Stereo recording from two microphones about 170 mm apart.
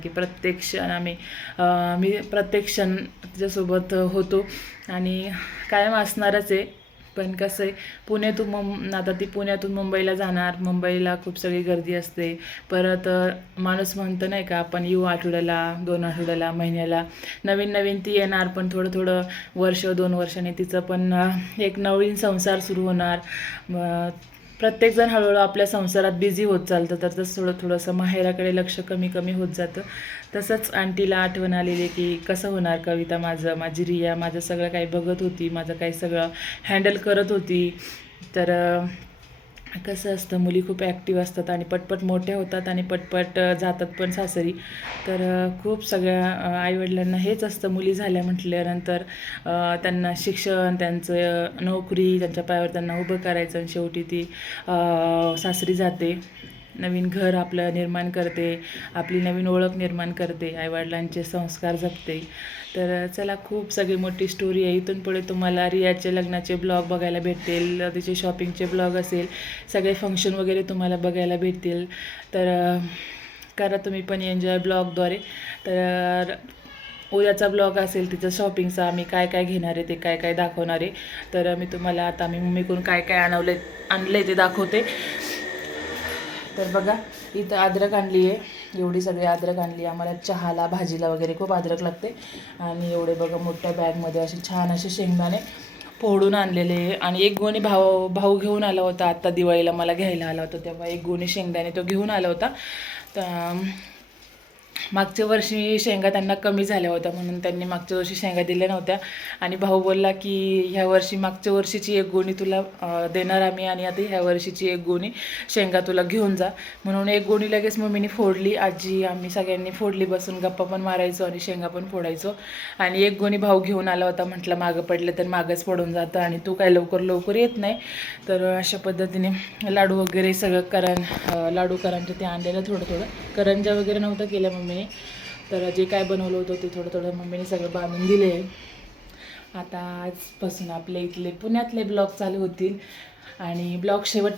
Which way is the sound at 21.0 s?
10° right (ahead or behind).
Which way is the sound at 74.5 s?
20° left (ahead or behind).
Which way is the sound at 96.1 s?
Centre (ahead or behind).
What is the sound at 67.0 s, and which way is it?
A woman's voice, 10° right (ahead or behind).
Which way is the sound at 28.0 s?
10° right (ahead or behind).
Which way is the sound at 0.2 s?
10° right (ahead or behind).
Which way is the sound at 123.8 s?
5° right (ahead or behind).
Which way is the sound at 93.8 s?
25° left (ahead or behind).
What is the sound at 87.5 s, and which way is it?
A woman's voice, 25° left (ahead or behind).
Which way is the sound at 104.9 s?
5° right (ahead or behind).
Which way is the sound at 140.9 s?
10° right (ahead or behind).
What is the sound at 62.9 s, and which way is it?
A woman's voice, 10° right (ahead or behind).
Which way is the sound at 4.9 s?
10° right (ahead or behind).